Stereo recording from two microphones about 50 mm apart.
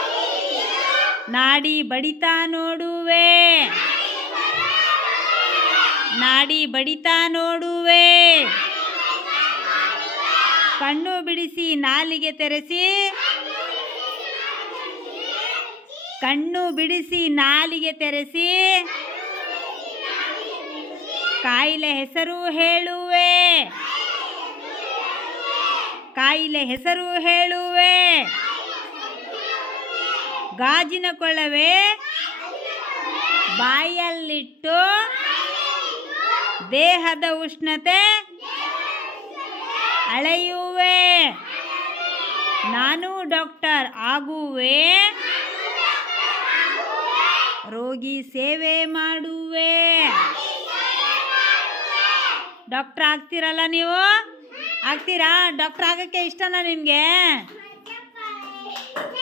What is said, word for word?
ನಾಡಿ ಬಡಿತಾ ನೋಡುವೆ ನಾಡಿ ಬಡಿತಾ ನೋಡುವೆ ಕಣ್ಣು ಬಿಡಿಸಿ ನಾಲಿಗೆ ತೆರೆಸಿ ಕಣ್ಣು ಬಿಡಿಸಿ ನಾಲಿಗೆ ತೆರೆಸಿ ಕಾಯಿಲೆ ಹೆಸರು ಹೇಳುವೆ ಕಾಯಿಲೆ ಹೆಸರು ಹೇಳುವೆ ಗಾಜಿನ ಕೊಳವೆ ಬಾಯಲ್ಲಿಟ್ಟು ದೇಹದ ಉಷ್ಣತೆ ಅಳೆಯುವೆ ನಾನು ಡಾಕ್ಟರ್ ಆಗುವೆ ರೋಗಿ ಸೇವೆ ಮಾಡುವೆ ಡಾಕ್ಟರ್ ಆಗ್ತೀರಲ್ಲ ನೀವು ಆಗ್ತೀರಾ ಡಾಕ್ಟರ್ ಆಗೋಕ್ಕೆ ಇಷ್ಟನಾ ನಿಮಗೆ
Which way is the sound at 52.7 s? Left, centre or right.
Right.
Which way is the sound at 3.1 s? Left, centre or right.
Right.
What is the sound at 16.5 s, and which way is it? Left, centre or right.
A woman's voice, right.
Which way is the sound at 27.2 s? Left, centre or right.
Right.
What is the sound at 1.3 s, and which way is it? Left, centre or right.
A woman's voice, right.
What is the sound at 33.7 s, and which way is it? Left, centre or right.
A woman's voice, right.